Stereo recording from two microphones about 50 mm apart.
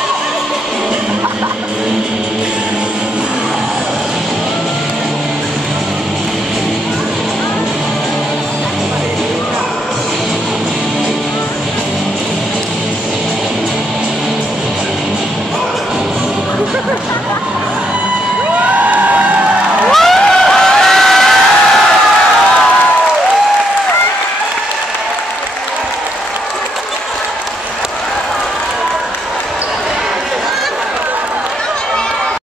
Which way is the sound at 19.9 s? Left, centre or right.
Centre.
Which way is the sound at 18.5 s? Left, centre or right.
Right.